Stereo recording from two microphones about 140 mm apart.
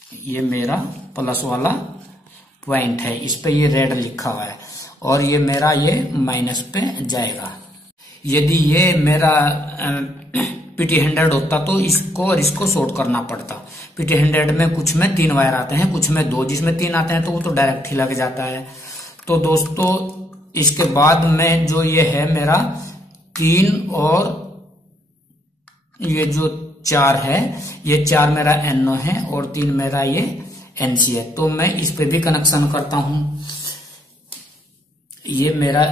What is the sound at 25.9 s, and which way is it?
A man's voice, 20° left (ahead or behind).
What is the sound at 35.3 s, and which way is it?
Speech, 25° left (ahead or behind).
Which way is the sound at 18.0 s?
20° left (ahead or behind).